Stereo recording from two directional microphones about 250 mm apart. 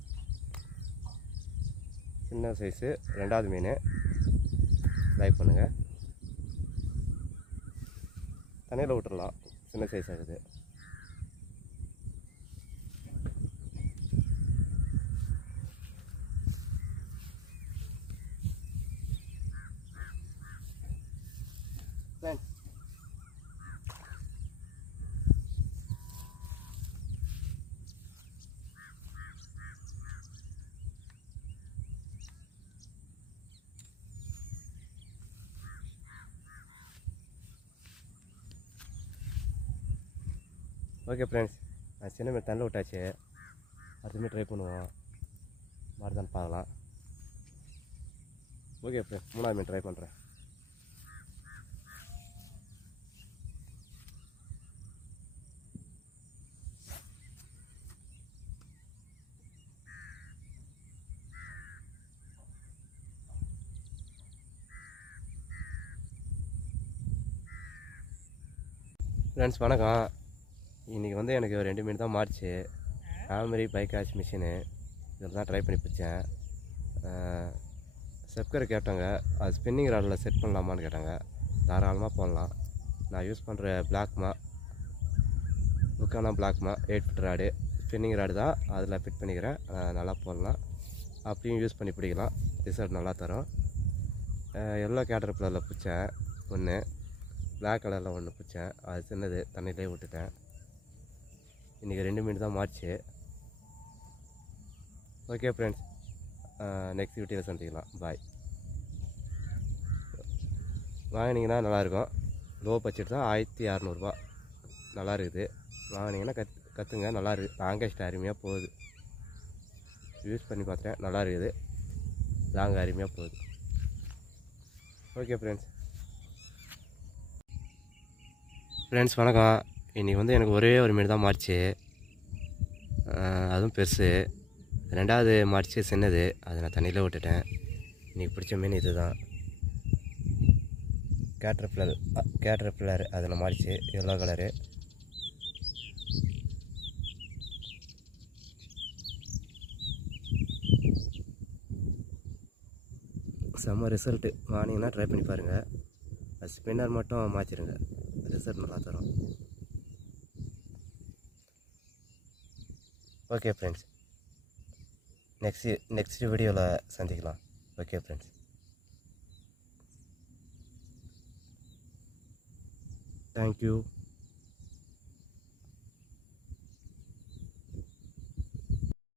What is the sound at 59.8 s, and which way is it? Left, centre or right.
Bird, left.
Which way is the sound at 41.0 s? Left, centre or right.
Centre.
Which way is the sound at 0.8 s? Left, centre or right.
Centre.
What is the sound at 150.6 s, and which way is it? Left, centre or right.
Bird, right.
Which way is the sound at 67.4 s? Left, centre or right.
Left.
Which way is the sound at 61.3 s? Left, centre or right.
Left.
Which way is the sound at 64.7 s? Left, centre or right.
Left.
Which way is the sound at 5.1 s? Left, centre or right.
Centre.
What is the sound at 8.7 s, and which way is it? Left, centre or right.
Speech, centre.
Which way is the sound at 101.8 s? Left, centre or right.
Centre.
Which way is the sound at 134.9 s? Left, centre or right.
Centre.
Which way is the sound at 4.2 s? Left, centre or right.
Centre.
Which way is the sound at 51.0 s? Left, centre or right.
Left.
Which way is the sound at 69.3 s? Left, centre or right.
Centre.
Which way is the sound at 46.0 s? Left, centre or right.
Centre.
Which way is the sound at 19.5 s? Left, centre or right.
Left.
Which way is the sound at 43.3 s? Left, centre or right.
Left.